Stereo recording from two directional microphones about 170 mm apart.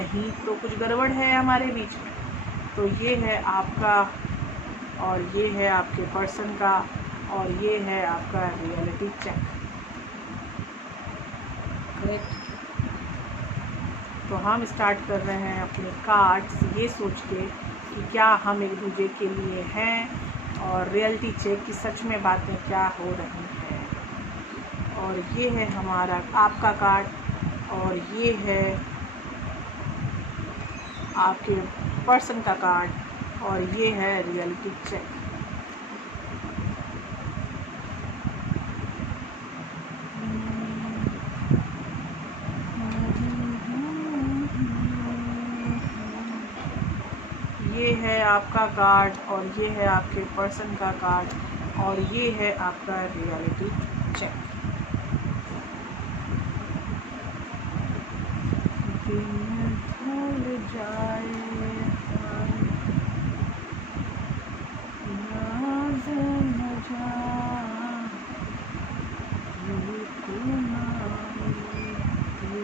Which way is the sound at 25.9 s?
20° left (ahead or behind).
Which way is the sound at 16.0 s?
15° left (ahead or behind).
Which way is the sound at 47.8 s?
15° left (ahead or behind).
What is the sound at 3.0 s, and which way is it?
Speech, 15° left (ahead or behind).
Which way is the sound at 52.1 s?
20° left (ahead or behind).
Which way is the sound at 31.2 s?
20° left (ahead or behind).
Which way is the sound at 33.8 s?
20° left (ahead or behind).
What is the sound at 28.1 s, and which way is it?
Speech, 20° left (ahead or behind).